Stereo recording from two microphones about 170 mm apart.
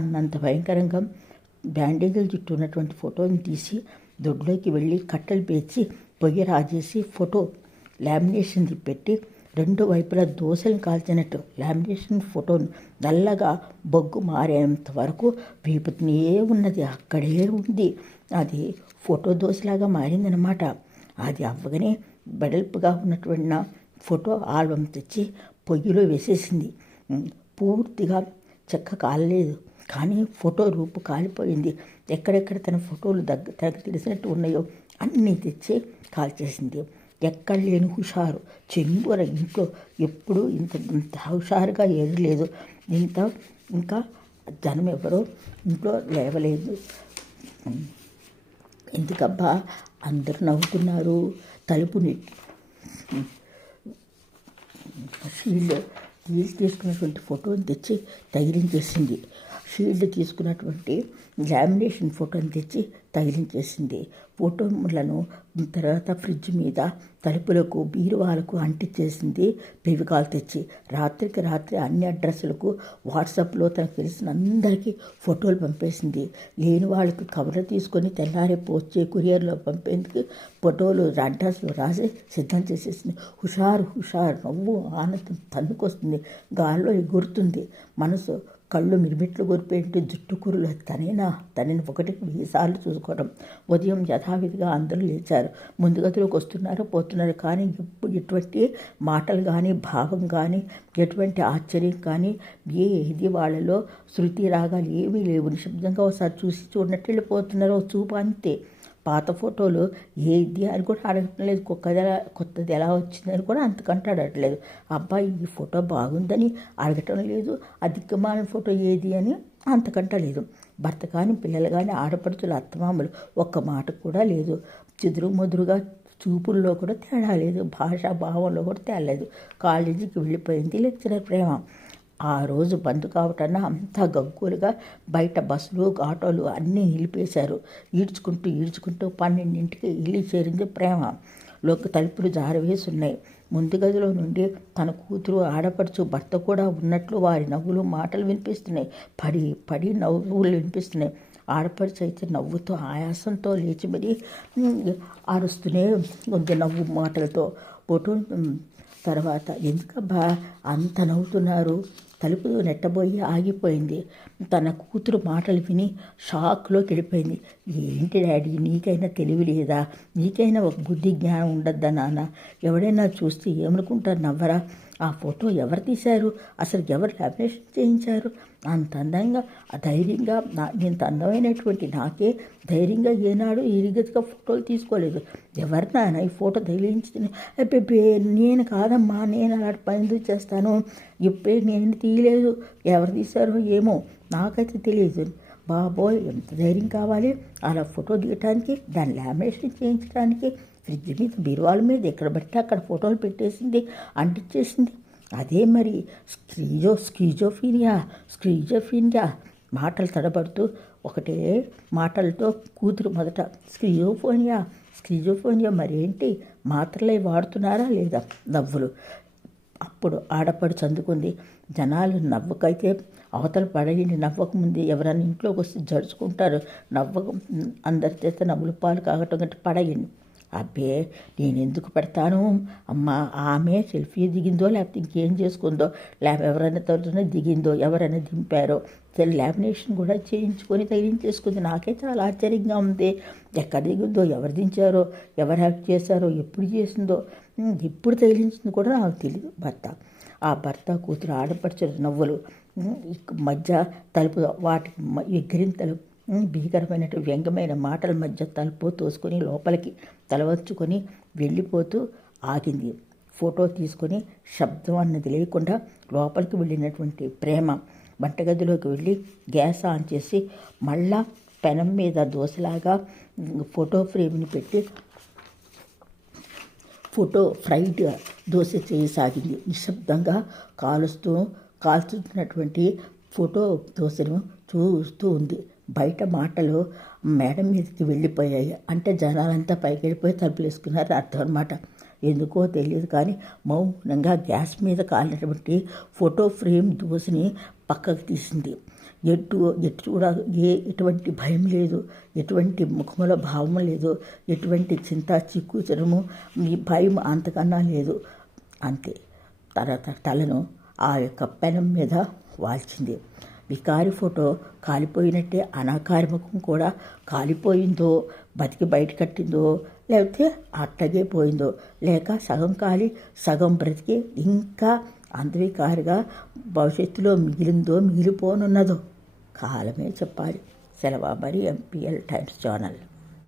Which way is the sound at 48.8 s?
20° right (ahead or behind).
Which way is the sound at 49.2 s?
20° right (ahead or behind).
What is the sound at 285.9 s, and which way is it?
Speech, 15° right (ahead or behind).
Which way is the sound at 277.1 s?
25° right (ahead or behind).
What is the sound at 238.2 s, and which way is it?
Speech, 10° right (ahead or behind).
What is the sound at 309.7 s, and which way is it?
Speech, 15° right (ahead or behind).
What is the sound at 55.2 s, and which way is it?
Speech, 10° right (ahead or behind).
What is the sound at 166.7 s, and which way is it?
Speech, 10° right (ahead or behind).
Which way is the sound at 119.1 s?
15° right (ahead or behind).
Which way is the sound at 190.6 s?
20° right (ahead or behind).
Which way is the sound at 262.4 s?
10° right (ahead or behind).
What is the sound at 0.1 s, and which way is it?
Speech, 10° right (ahead or behind).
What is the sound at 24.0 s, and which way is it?
Speech, centre (ahead or behind).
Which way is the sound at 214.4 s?
15° right (ahead or behind).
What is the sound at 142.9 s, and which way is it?
Speech, 10° right (ahead or behind).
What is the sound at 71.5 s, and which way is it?
Speech, 15° right (ahead or behind).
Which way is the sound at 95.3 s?
15° right (ahead or behind).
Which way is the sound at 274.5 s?
20° right (ahead or behind).